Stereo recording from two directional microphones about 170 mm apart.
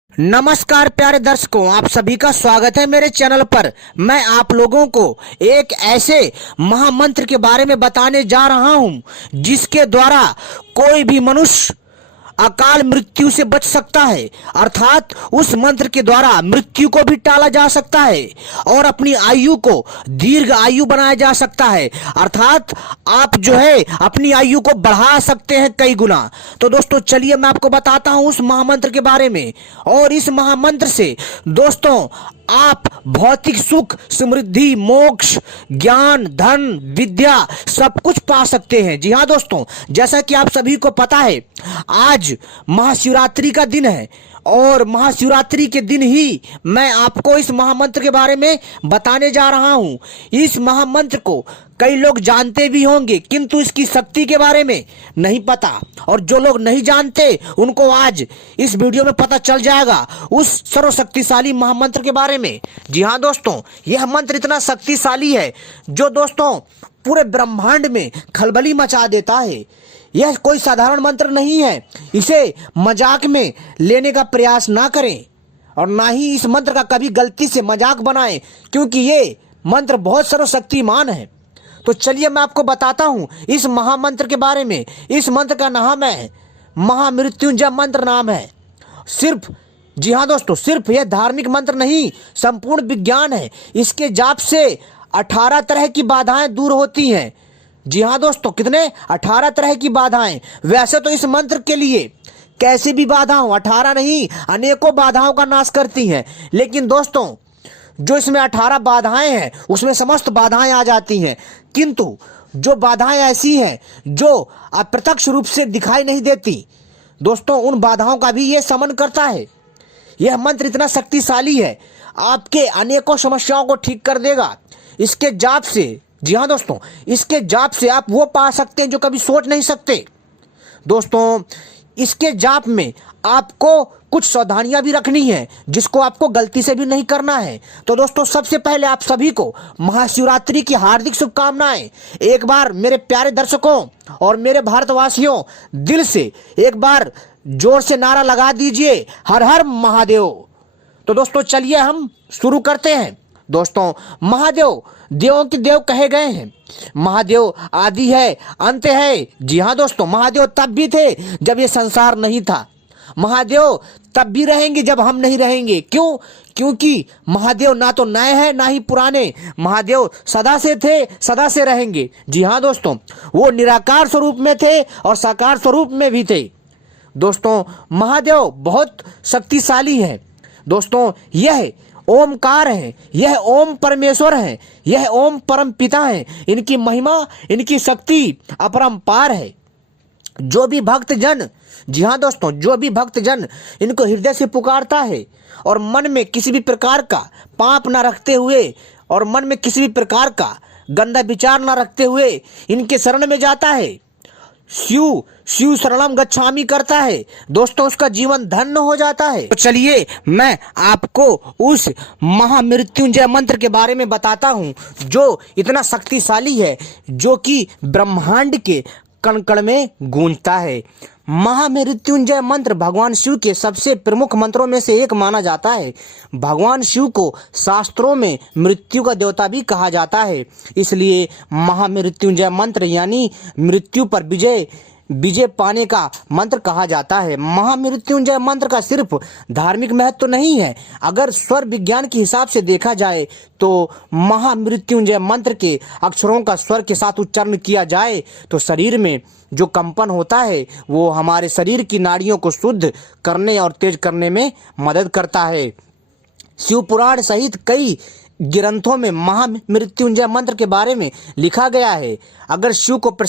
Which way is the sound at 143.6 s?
35° right (ahead or behind).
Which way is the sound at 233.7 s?
30° right (ahead or behind).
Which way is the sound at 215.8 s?
20° right (ahead or behind).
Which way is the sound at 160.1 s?
40° right (ahead or behind).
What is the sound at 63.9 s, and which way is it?
Speech, 20° right (ahead or behind).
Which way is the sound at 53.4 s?
45° right (ahead or behind).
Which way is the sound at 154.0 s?
35° right (ahead or behind).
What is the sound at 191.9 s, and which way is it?
Speech, 25° right (ahead or behind).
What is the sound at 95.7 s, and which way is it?
Speech, 35° right (ahead or behind).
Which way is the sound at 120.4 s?
35° right (ahead or behind).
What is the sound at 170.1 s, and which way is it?
Speech, 35° right (ahead or behind).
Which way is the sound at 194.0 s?
35° right (ahead or behind).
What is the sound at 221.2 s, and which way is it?
Speech, 10° right (ahead or behind).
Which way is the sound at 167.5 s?
45° right (ahead or behind).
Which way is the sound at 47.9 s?
55° right (ahead or behind).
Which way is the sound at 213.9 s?
30° right (ahead or behind).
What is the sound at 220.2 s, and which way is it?
Speech, 15° right (ahead or behind).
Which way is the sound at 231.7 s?
35° right (ahead or behind).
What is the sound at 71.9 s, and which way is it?
A woman's voice, 30° right (ahead or behind).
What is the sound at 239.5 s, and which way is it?
Speech, 35° right (ahead or behind).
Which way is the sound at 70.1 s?
30° right (ahead or behind).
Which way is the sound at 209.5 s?
65° right (ahead or behind).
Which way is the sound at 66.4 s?
25° right (ahead or behind).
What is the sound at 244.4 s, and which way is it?
Speech, 30° right (ahead or behind).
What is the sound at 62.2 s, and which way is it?
Speech, 10° right (ahead or behind).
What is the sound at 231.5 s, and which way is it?
Speech, 20° right (ahead or behind).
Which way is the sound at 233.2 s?
10° right (ahead or behind).